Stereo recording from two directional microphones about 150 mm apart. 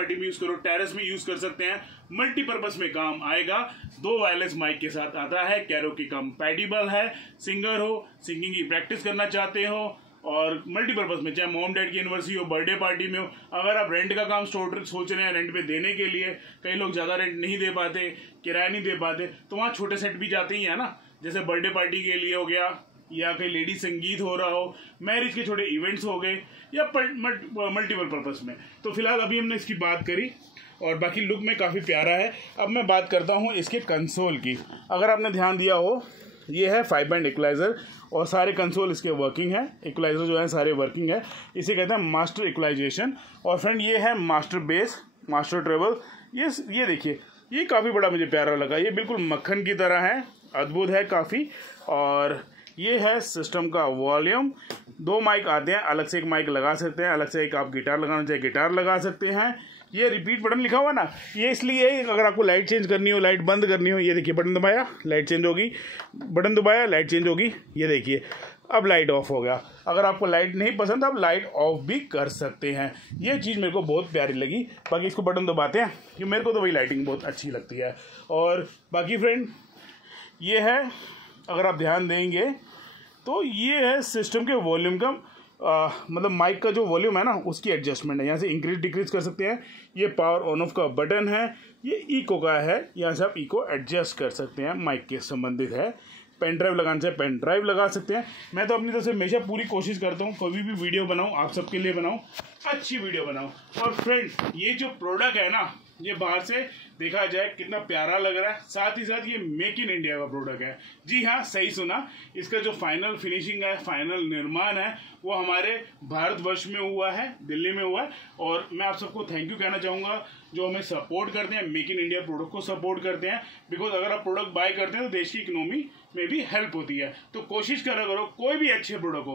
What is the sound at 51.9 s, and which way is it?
Speech, 30° left (ahead or behind).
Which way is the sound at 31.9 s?
90° left.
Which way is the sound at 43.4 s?
40° left (ahead or behind).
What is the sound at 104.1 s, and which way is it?
Speech, 30° left (ahead or behind).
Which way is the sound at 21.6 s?
35° left (ahead or behind).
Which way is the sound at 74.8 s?
25° left (ahead or behind).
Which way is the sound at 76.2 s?
20° left (ahead or behind).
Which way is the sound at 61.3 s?
10° left (ahead or behind).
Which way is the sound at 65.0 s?
25° left (ahead or behind).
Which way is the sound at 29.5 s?
65° left (ahead or behind).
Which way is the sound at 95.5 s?
30° left (ahead or behind).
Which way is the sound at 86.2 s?
30° left (ahead or behind).